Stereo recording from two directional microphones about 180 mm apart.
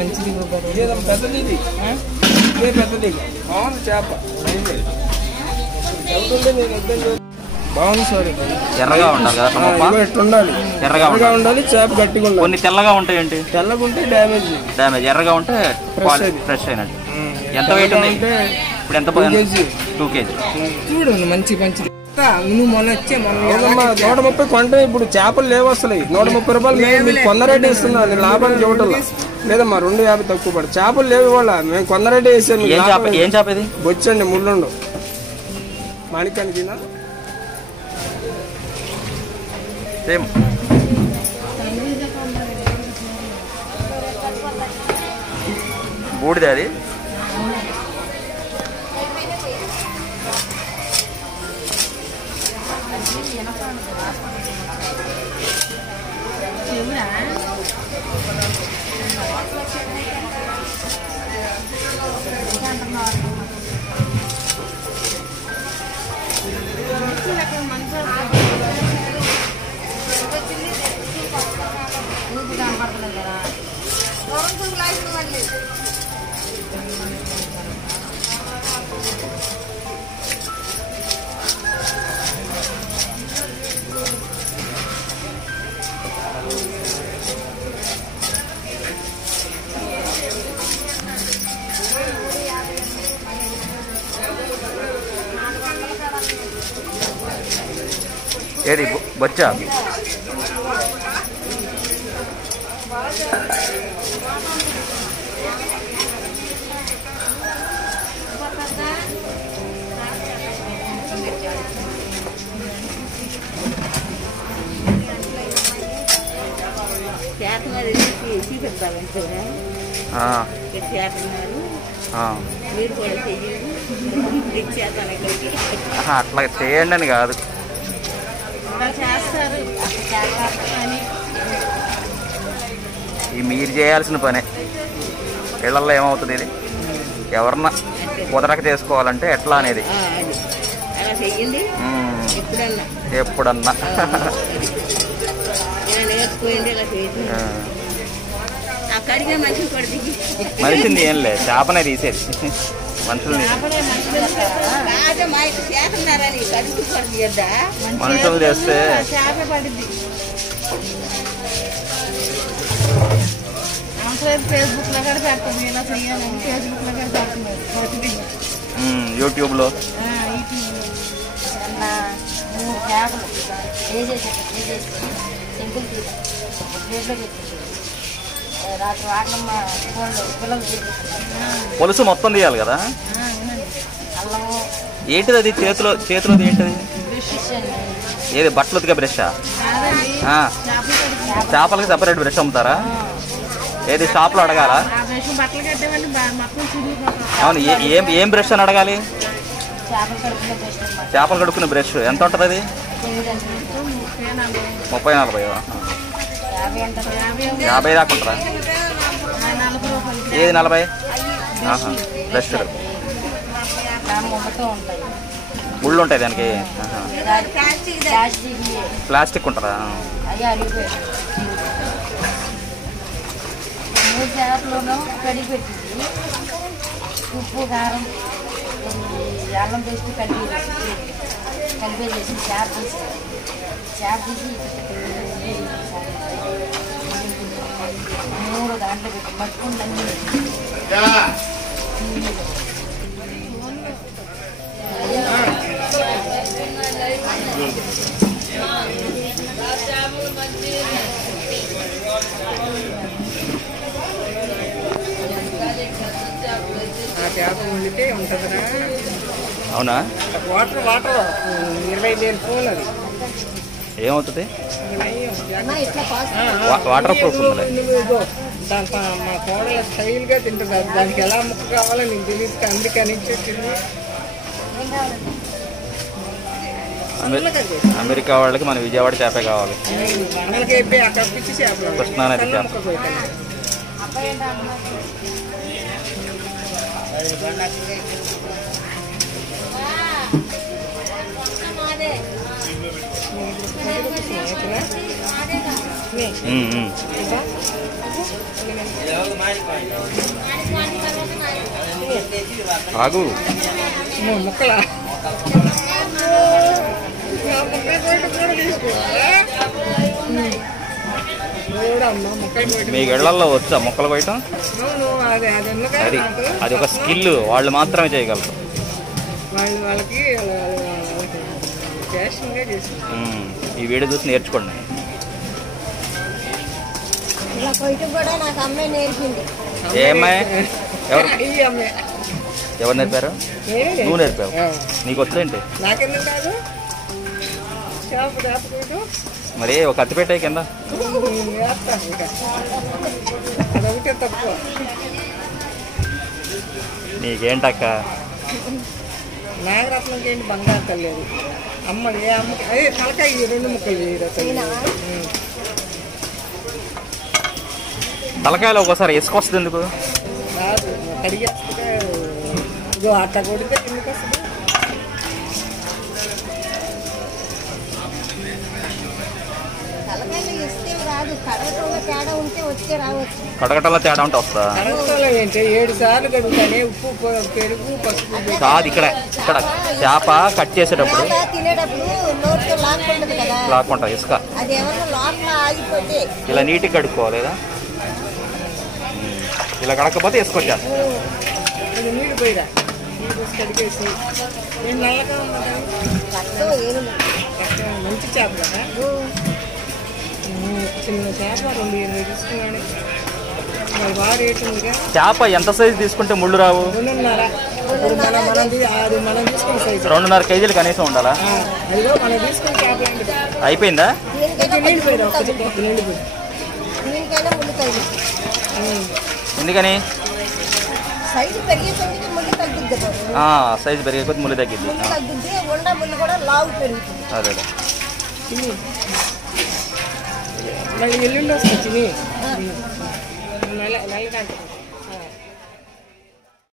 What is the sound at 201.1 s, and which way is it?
Speech, centre (ahead or behind).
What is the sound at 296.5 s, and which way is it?
Speech, centre (ahead or behind).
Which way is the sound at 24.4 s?
20° right (ahead or behind).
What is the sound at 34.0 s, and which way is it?
Speech, 20° right (ahead or behind).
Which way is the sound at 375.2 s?
40° left (ahead or behind).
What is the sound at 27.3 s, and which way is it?
Speech, 20° right (ahead or behind).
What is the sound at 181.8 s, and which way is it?
Speech, 5° left (ahead or behind).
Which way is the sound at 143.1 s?
Centre (ahead or behind).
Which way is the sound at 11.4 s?
25° right (ahead or behind).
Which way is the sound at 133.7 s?
5° left (ahead or behind).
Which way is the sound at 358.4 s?
Centre (ahead or behind).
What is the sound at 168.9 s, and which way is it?
Speech, 5° left (ahead or behind).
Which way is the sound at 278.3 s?
5° left (ahead or behind).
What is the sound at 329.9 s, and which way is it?
Speech, centre (ahead or behind).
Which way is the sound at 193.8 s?
5° left (ahead or behind).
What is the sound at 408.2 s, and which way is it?
Speech, 35° left (ahead or behind).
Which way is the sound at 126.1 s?
Centre (ahead or behind).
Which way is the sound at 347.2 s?
5° left (ahead or behind).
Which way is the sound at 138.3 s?
Centre (ahead or behind).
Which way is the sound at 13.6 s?
25° right (ahead or behind).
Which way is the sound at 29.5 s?
20° right (ahead or behind).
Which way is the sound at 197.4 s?
5° left (ahead or behind).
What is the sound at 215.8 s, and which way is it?
Speech, 5° left (ahead or behind).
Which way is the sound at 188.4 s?
5° left (ahead or behind).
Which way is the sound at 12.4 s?
Centre (ahead or behind).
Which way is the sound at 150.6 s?
Centre (ahead or behind).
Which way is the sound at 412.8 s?
35° left (ahead or behind).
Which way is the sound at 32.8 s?
5° left (ahead or behind).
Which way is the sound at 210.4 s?
5° left (ahead or behind).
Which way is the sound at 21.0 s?
55° left (ahead or behind).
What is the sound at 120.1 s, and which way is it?
Speech, centre (ahead or behind).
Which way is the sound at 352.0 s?
40° left (ahead or behind).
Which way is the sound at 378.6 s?
5° left (ahead or behind).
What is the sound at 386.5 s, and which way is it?
Speech, centre (ahead or behind).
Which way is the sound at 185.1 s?
5° left (ahead or behind).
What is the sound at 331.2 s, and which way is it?
Speech, 45° left (ahead or behind).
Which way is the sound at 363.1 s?
35° left (ahead or behind).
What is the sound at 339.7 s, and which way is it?
Speech, 5° left (ahead or behind).